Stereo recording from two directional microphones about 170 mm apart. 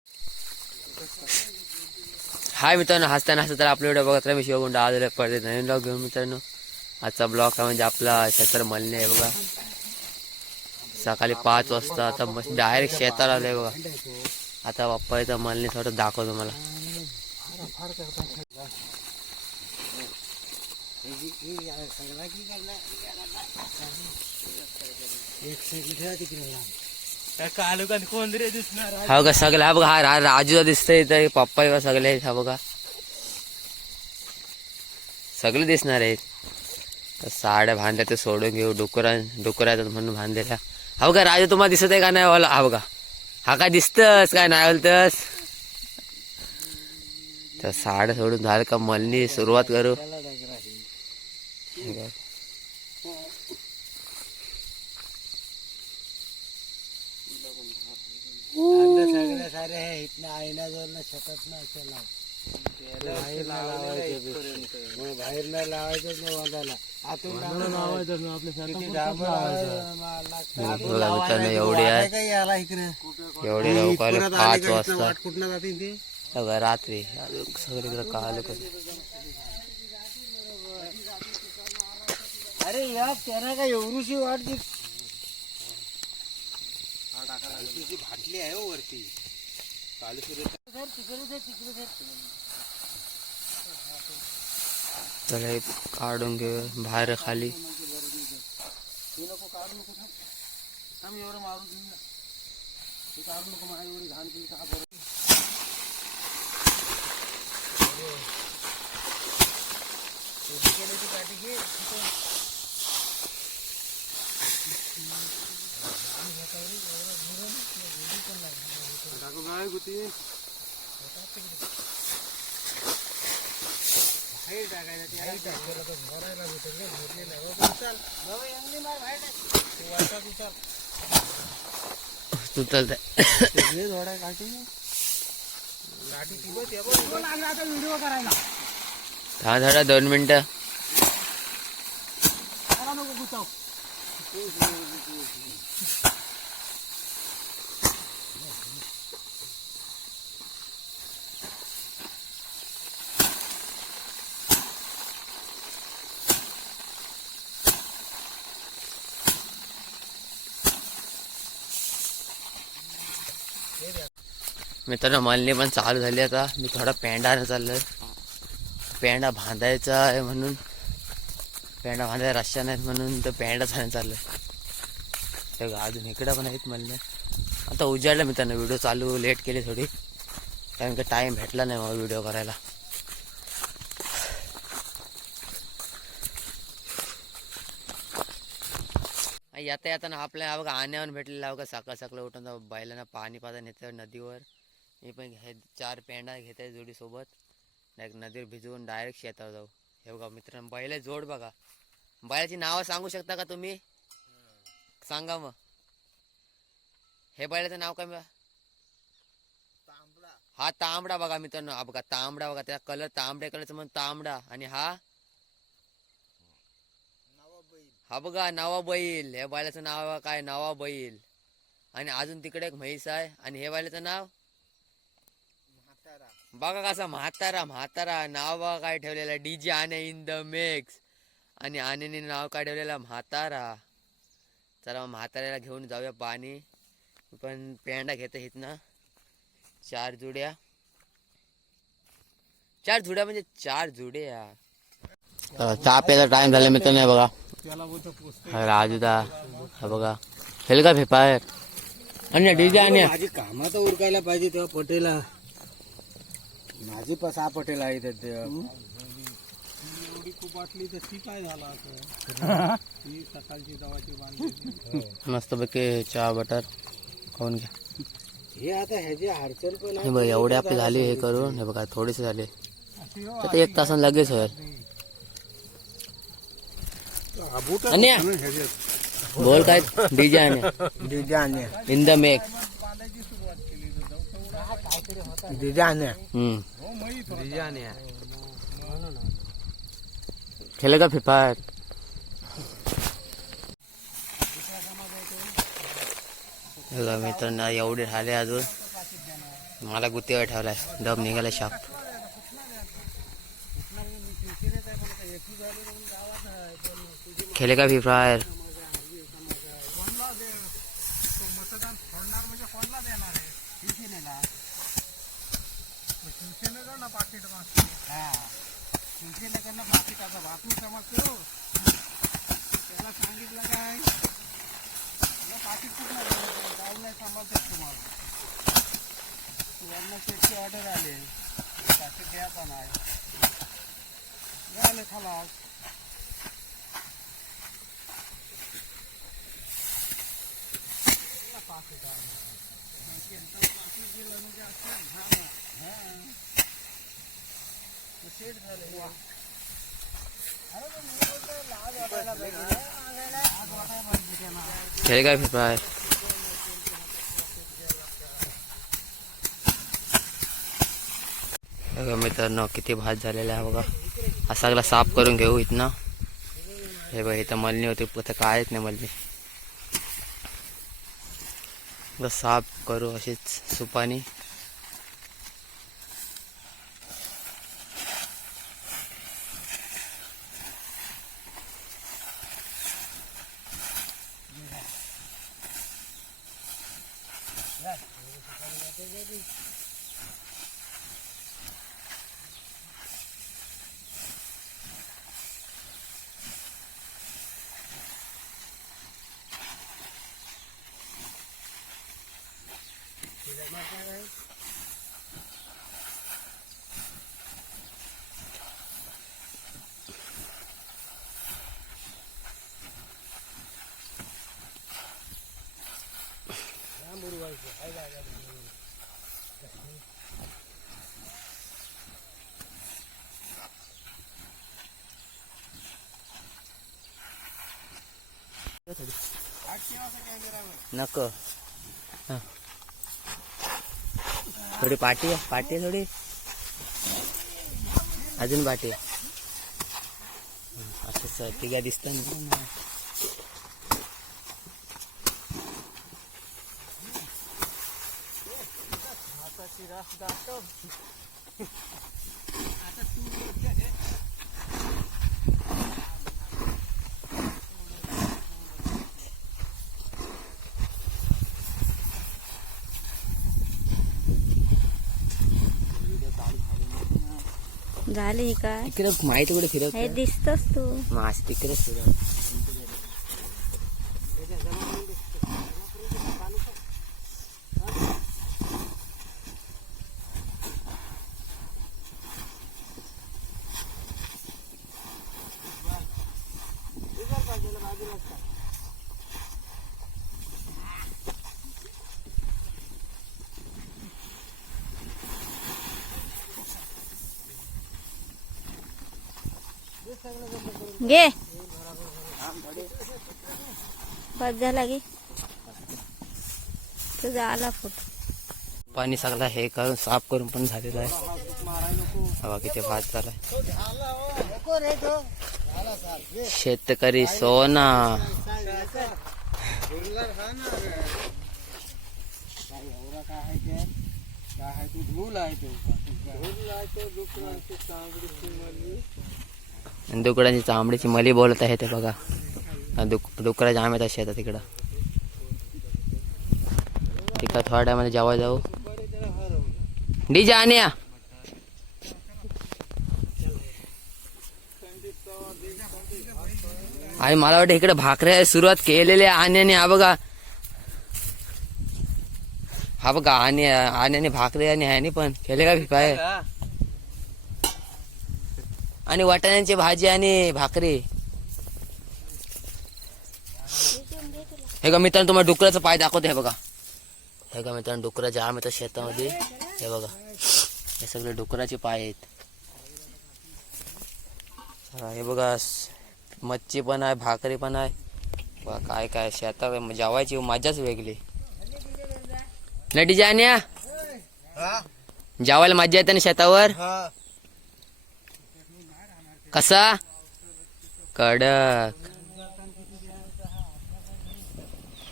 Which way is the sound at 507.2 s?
Centre (ahead or behind).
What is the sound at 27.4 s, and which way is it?
Speech, 40° left (ahead or behind).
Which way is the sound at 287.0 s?
75° right (ahead or behind).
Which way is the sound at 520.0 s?
65° left (ahead or behind).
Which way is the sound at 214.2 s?
5° right (ahead or behind).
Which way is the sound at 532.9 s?
5° right (ahead or behind).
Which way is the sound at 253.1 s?
50° right (ahead or behind).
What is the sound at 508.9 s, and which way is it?
Speech, centre (ahead or behind).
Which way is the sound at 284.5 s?
30° left (ahead or behind).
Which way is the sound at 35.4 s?
Centre (ahead or behind).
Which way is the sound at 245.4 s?
20° right (ahead or behind).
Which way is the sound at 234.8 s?
5° right (ahead or behind).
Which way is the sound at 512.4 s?
5° right (ahead or behind).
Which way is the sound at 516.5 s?
5° left (ahead or behind).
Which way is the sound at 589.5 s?
Centre (ahead or behind).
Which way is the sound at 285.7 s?
10° left (ahead or behind).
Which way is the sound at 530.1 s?
Centre (ahead or behind).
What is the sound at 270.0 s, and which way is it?
A man's voice, 30° right (ahead or behind).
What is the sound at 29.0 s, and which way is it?
Speech, centre (ahead or behind).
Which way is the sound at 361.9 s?
Centre (ahead or behind).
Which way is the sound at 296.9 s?
Centre (ahead or behind).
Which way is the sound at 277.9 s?
40° left (ahead or behind).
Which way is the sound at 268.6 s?
55° left (ahead or behind).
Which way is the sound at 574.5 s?
Centre (ahead or behind).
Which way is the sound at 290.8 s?
15° right (ahead or behind).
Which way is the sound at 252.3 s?
50° left (ahead or behind).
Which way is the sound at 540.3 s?
Centre (ahead or behind).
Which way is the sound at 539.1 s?
40° left (ahead or behind).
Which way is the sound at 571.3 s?
10° left (ahead or behind).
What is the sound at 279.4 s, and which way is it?
Speech, 50° left (ahead or behind).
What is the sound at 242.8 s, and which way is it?
Speech, centre (ahead or behind).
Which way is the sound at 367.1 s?
5° right (ahead or behind).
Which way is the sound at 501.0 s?
Centre (ahead or behind).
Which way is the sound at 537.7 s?
5° left (ahead or behind).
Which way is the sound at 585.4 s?
Centre (ahead or behind).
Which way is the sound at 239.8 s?
Centre (ahead or behind).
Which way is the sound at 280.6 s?
10° left (ahead or behind).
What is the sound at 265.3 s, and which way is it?
Speech, centre (ahead or behind).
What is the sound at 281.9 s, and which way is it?
Speech, 40° left (ahead or behind).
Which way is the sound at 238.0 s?
Centre (ahead or behind).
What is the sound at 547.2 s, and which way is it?
Speech, 15° right (ahead or behind).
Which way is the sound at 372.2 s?
Centre (ahead or behind).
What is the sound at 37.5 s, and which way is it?
Speech, 5° right (ahead or behind).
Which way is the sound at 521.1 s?
5° right (ahead or behind).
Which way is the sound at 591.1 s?
Centre (ahead or behind).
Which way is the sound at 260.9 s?
45° right (ahead or behind).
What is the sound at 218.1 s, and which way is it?
A man's voice, 5° right (ahead or behind).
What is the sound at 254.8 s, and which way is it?
Speech, 50° right (ahead or behind).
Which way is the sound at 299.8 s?
5° right (ahead or behind).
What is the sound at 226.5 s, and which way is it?
A man's voice, 5° right (ahead or behind).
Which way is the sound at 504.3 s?
5° left (ahead or behind).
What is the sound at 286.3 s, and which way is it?
Cricket, 35° left (ahead or behind).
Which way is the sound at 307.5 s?
Centre (ahead or behind).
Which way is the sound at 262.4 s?
15° left (ahead or behind).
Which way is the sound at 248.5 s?
5° right (ahead or behind).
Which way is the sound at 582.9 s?
Centre (ahead or behind).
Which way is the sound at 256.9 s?
25° right (ahead or behind).